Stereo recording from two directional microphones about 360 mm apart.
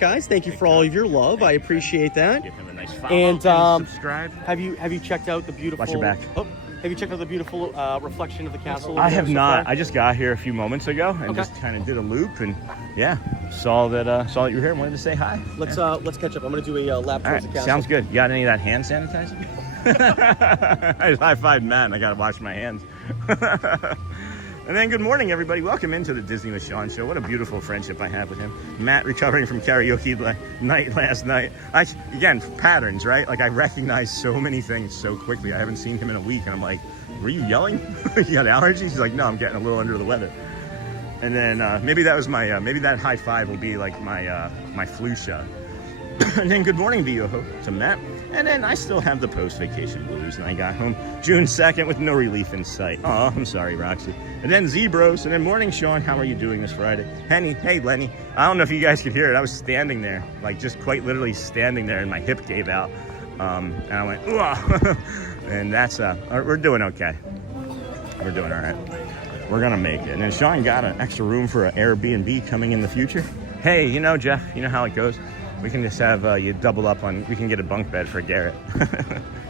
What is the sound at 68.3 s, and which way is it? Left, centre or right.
Speech, centre.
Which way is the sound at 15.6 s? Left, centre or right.
Centre.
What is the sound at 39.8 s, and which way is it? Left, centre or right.
Speech, centre.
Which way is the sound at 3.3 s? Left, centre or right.
Centre.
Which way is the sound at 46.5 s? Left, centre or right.
Centre.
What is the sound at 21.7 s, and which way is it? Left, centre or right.
Speech, centre.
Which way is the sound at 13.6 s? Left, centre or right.
Centre.